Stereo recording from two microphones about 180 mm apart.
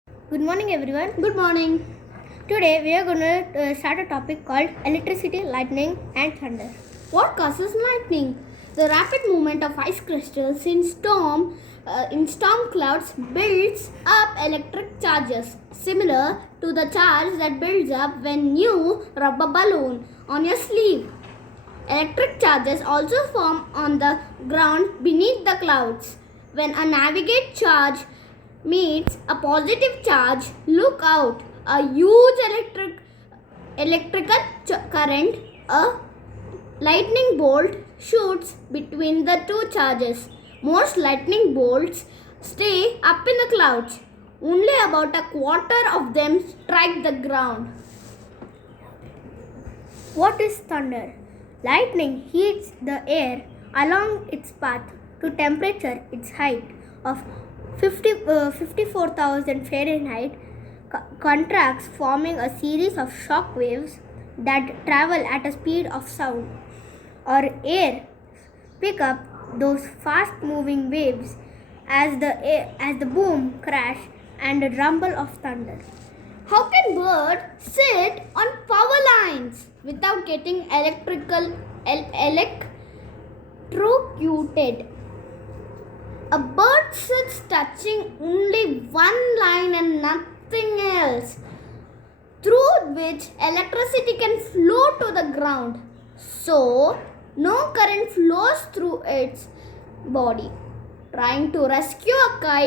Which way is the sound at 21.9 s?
30° left (ahead or behind).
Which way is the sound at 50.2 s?
Centre (ahead or behind).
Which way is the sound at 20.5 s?
30° left (ahead or behind).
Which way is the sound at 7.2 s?
30° left (ahead or behind).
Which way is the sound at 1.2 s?
30° left (ahead or behind).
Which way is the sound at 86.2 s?
25° left (ahead or behind).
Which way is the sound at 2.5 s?
5° right (ahead or behind).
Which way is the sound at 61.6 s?
Centre (ahead or behind).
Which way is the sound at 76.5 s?
30° left (ahead or behind).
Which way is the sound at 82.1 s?
25° left (ahead or behind).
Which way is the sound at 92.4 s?
25° left (ahead or behind).